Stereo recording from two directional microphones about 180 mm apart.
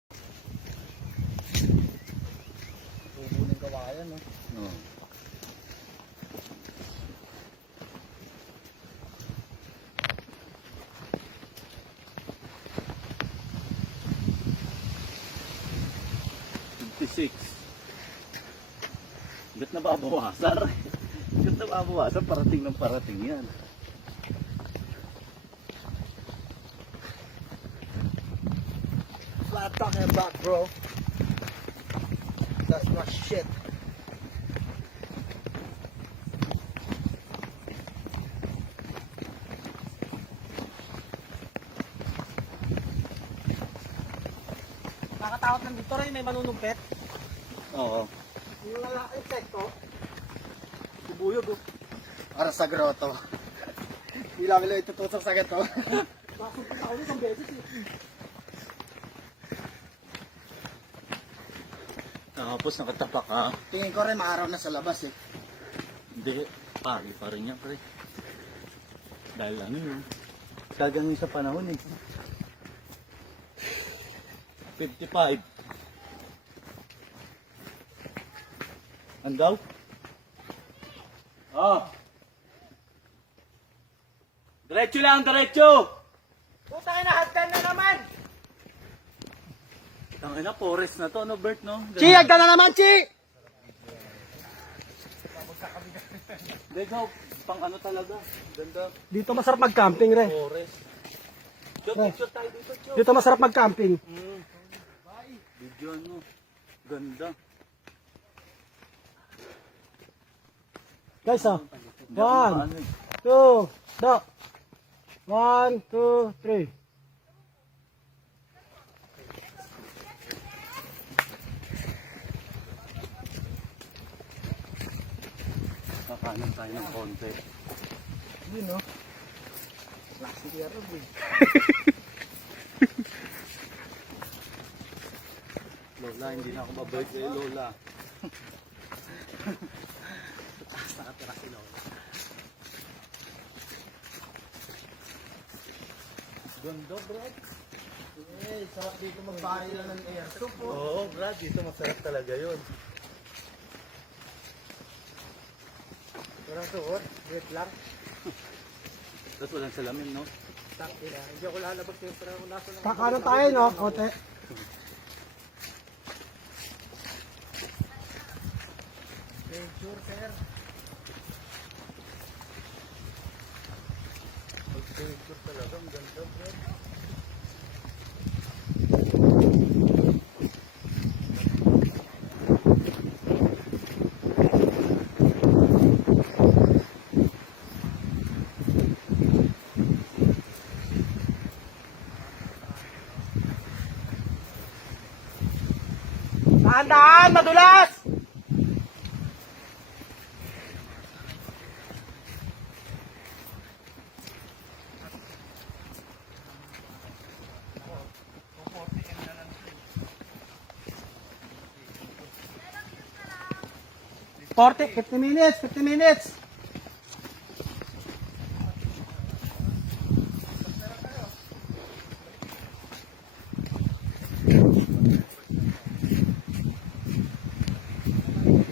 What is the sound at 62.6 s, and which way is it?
Speech, 20° right (ahead or behind).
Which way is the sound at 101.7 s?
40° left (ahead or behind).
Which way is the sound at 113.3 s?
25° left (ahead or behind).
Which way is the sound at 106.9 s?
5° right (ahead or behind).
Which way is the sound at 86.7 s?
25° right (ahead or behind).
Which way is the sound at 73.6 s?
35° right (ahead or behind).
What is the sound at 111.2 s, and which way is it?
Speech, centre (ahead or behind).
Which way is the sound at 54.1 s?
20° right (ahead or behind).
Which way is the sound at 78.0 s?
50° left (ahead or behind).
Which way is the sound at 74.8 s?
30° right (ahead or behind).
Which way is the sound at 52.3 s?
20° right (ahead or behind).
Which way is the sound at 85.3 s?
30° right (ahead or behind).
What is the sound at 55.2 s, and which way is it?
Speech, 25° right (ahead or behind).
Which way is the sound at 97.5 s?
15° right (ahead or behind).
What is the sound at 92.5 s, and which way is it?
Speech, 35° left (ahead or behind).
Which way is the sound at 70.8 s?
25° right (ahead or behind).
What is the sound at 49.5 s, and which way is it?
Speech, 15° left (ahead or behind).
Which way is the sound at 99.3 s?
10° left (ahead or behind).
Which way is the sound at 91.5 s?
Centre (ahead or behind).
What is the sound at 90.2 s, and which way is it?
Speech, 10° right (ahead or behind).